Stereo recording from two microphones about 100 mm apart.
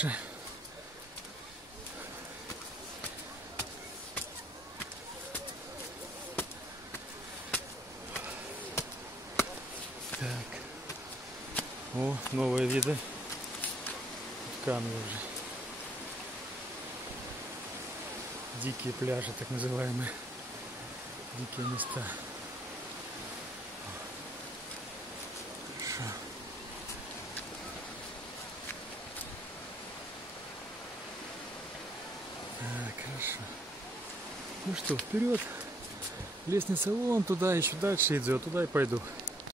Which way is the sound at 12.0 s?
15° right (ahead or behind).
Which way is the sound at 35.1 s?
25° right (ahead or behind).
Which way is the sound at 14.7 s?
20° right (ahead or behind).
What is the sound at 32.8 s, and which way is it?
Speech, 20° right (ahead or behind).